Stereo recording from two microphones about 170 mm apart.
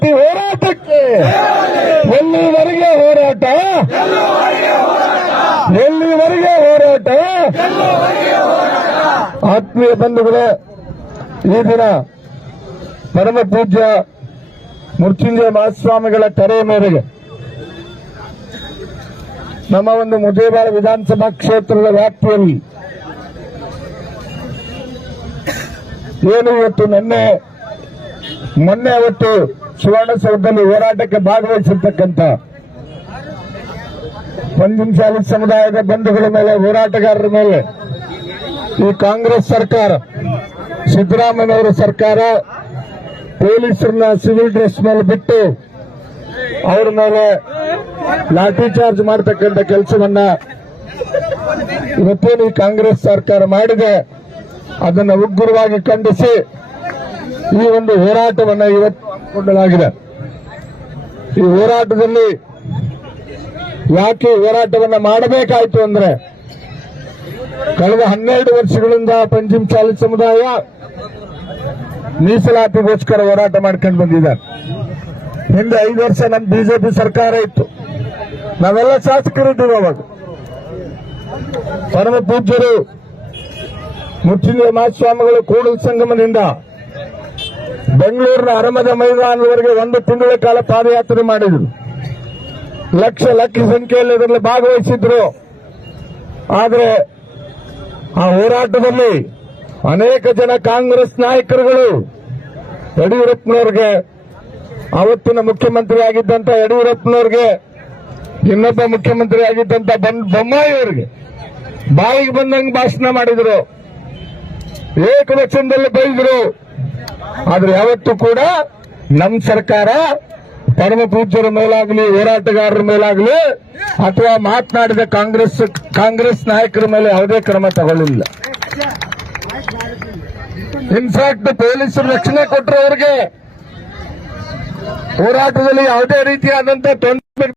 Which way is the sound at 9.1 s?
10° right (ahead or behind).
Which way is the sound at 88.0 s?
10° right (ahead or behind).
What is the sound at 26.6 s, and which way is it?
A man's voice, 5° right (ahead or behind).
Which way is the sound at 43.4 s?
10° right (ahead or behind).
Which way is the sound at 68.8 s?
10° right (ahead or behind).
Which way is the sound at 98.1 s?
10° right (ahead or behind).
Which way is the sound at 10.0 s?
10° right (ahead or behind).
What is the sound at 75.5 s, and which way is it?
A man's voice, 15° right (ahead or behind).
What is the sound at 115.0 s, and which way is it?
A man's voice, 10° right (ahead or behind).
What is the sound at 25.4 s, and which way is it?
Cough, 75° right (ahead or behind).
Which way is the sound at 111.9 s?
10° right (ahead or behind).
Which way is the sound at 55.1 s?
Centre (ahead or behind).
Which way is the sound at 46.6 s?
10° right (ahead or behind).